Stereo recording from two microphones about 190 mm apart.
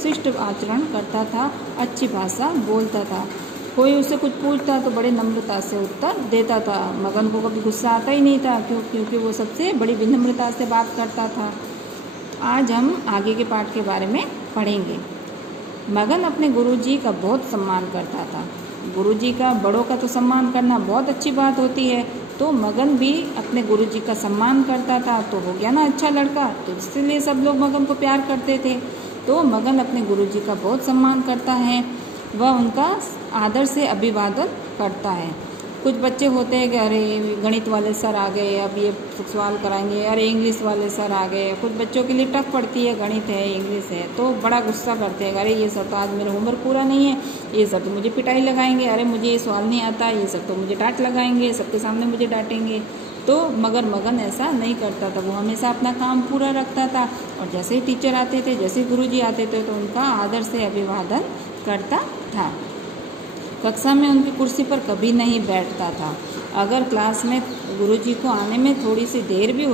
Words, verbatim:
शिष्ट आचरण करता था, अच्छी भाषा बोलता था। कोई उससे कुछ पूछता तो बड़े नम्रता से उत्तर देता था। मगन को कभी गुस्सा आता ही नहीं था, क्यों क्योंकि वो सबसे बड़ी विनम्रता से बात करता था। आज हम आगे के पाठ के बारे में पढ़ेंगे। मगन अपने गुरुजी का बहुत सम्मान करता था। गुरुजी का, बड़ों का तो सम्मान करना बहुत अच्छी बात होती है, तो मगन भी अपने गुरुजी का सम्मान करता था। तो हो गया ना अच्छा लड़का, तो इसलिए सब लोग मगन को प्यार करते थे। तो मगन अपने गुरुजी का बहुत सम्मान करता है, वह उनका आदर से अभिवादन करता है। कुछ बच्चे होते हैं कि अरे गणित वाले सर आ गए, अब ये सवाल कराएंगे, अरे इंग्लिश वाले सर आ गए। कुछ बच्चों के लिए टफ पड़ती है, गणित है, इंग्लिश है, तो बड़ा गुस्सा करते हैं, अरे ये सर तो आज मेरा होमवर्क पूरा नहीं है, ये सर तो मुझे पिटाई लगाएंगे, अरे मुझे ये सवाल नहीं आता, ये सर तो मुझे डांट लगाएंगे, सबके सामने मुझे डांटेंगे। तो मगर मगन ऐसा नहीं करता था, वो हमेशा अपना काम पूरा रखता था और जैसे ही टीचर आते थे, जैसे ही गुरुजी आते थे, तो उनका आदर से अभिवादन करता था। कक्षा में उनकी कुर्सी पर कभी नहीं बैठता था। अगर क्लास में गुरुजी को आने में थोड़ी सी देर भी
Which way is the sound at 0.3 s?
30° right (ahead or behind).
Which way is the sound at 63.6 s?
30° right (ahead or behind).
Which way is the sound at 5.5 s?
30° right (ahead or behind).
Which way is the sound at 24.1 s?
30° right (ahead or behind).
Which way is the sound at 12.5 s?
30° right (ahead or behind).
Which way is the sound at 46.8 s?
30° right (ahead or behind).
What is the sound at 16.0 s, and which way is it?
A woman's voice, 30° right (ahead or behind).